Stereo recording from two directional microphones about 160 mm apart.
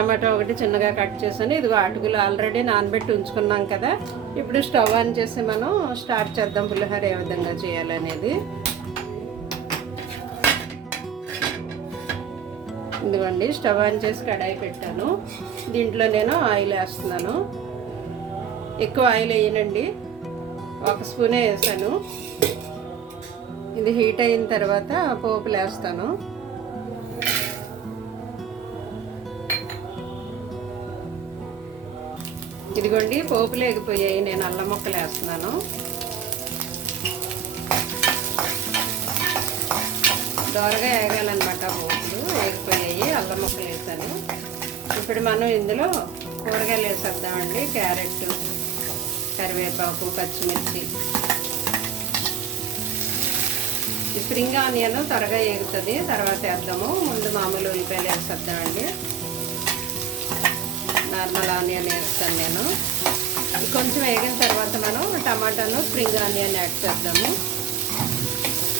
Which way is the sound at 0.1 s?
55° right (ahead or behind).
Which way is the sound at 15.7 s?
35° right (ahead or behind).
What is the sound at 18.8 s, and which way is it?
A woman's voice, 35° right (ahead or behind).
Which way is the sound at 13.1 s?
25° right (ahead or behind).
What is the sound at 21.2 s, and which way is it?
A woman's voice, 40° right (ahead or behind).